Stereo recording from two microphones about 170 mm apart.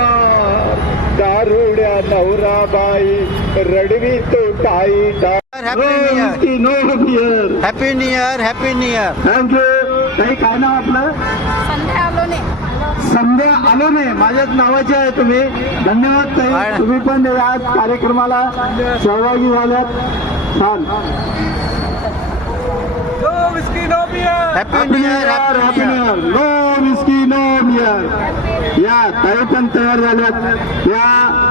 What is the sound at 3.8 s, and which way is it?
Speech, 50° left (ahead or behind).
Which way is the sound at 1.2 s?
55° left (ahead or behind).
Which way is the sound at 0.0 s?
70° left (ahead or behind).